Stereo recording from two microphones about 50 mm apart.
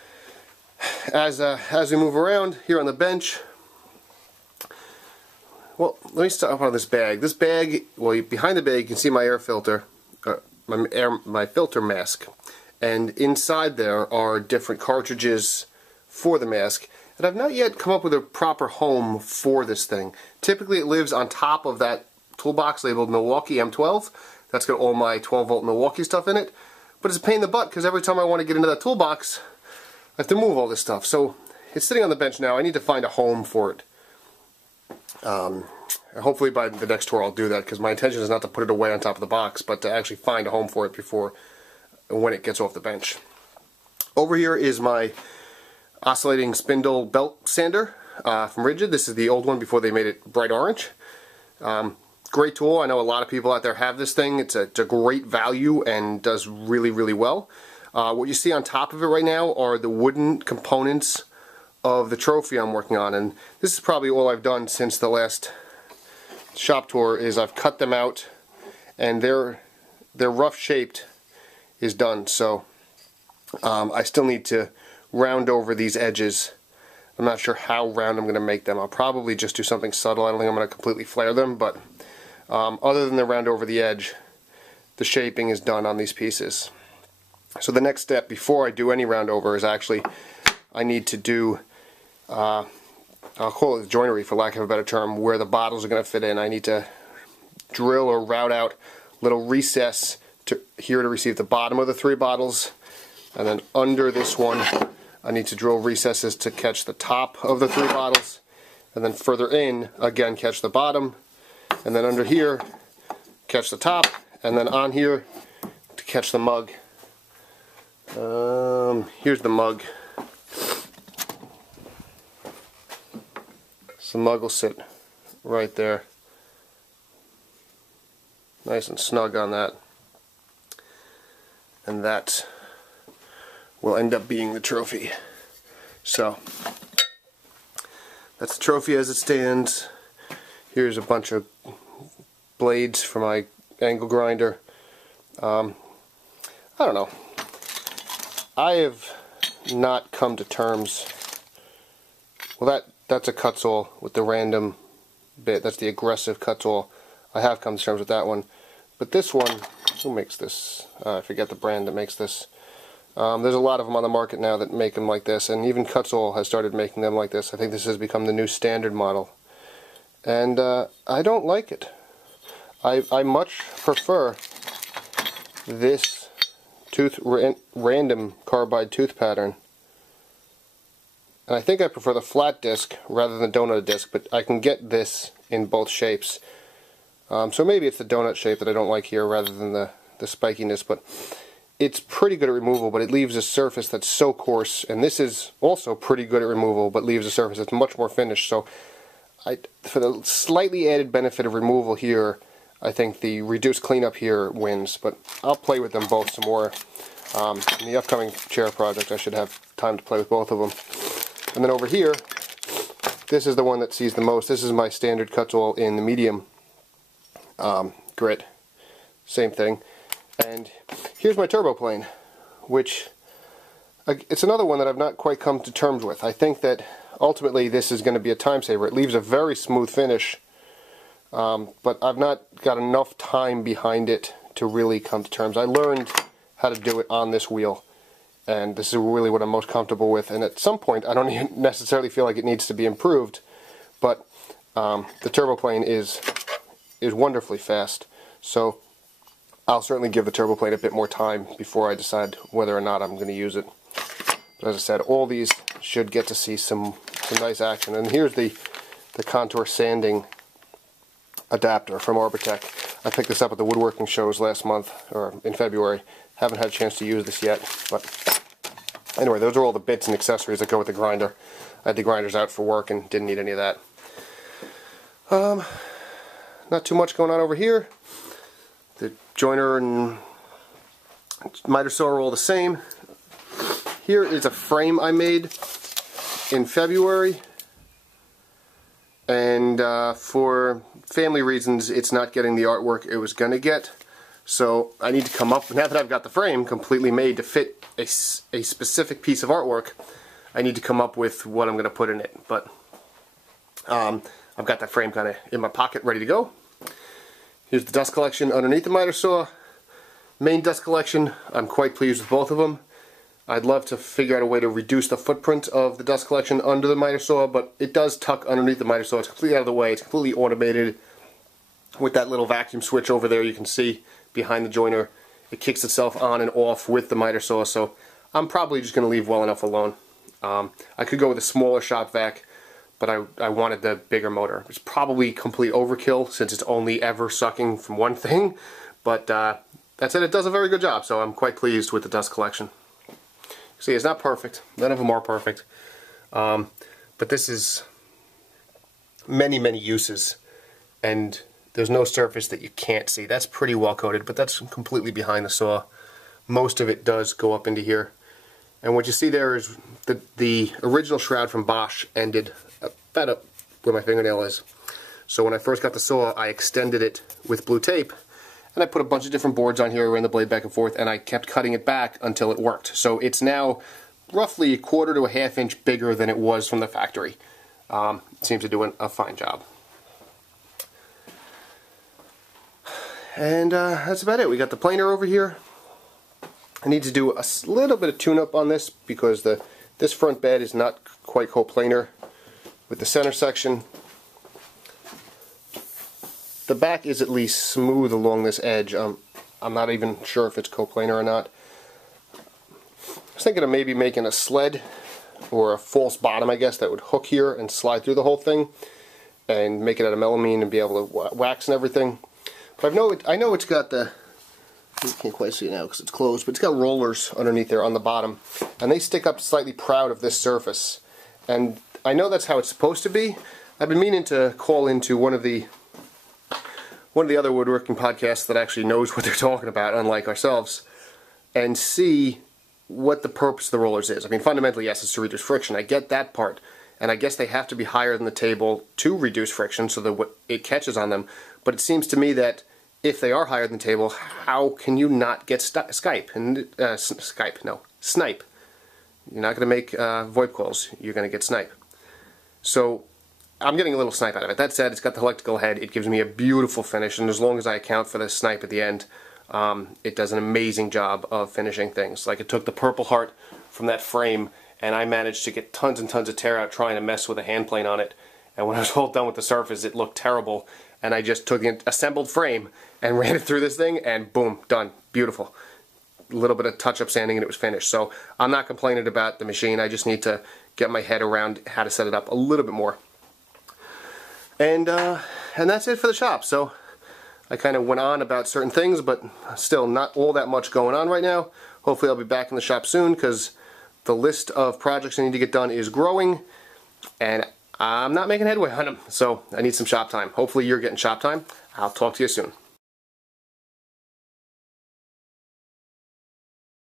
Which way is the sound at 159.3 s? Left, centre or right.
Centre.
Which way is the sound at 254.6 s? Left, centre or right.
Centre.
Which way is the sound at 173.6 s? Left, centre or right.
Centre.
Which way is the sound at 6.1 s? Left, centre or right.
Centre.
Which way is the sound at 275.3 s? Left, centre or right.
Centre.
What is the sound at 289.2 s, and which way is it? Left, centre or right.
Speech, centre.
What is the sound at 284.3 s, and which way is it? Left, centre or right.
Speech, right.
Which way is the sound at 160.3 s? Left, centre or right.
Right.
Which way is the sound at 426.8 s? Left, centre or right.
Centre.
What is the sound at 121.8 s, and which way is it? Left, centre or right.
Clip-clop, centre.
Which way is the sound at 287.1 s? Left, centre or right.
Centre.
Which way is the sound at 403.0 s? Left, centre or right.
Centre.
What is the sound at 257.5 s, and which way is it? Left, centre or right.
Speech, centre.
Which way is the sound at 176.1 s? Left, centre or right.
Centre.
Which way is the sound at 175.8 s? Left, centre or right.
Centre.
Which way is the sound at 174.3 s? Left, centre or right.
Centre.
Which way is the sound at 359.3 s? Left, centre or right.
Right.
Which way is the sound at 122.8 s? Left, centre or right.
Centre.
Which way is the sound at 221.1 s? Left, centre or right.
Centre.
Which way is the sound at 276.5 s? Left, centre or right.
Centre.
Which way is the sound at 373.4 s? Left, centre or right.
Centre.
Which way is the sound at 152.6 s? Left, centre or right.
Centre.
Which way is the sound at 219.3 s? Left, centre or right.
Centre.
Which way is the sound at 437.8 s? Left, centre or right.
Centre.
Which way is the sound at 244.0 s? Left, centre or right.
Centre.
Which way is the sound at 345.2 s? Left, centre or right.
Centre.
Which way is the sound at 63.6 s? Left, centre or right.
Centre.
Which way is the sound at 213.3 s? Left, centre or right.
Centre.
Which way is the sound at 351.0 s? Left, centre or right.
Left.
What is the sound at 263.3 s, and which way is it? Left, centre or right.
Speech, centre.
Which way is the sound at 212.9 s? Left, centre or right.
Centre.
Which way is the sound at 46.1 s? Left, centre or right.
Centre.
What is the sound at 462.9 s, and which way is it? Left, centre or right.
Speech, centre.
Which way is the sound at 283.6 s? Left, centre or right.
Right.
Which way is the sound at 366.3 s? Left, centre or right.
Left.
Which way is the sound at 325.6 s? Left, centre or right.
Centre.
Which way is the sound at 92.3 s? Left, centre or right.
Centre.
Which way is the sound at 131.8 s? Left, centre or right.
Centre.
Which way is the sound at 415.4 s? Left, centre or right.
Right.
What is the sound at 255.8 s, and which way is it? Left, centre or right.
Speech, centre.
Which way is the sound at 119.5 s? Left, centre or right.
Centre.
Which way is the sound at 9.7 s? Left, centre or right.
Centre.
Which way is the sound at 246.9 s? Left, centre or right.
Centre.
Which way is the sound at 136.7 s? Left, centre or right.
Left.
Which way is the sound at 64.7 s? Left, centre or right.
Centre.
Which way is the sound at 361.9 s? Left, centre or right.
Left.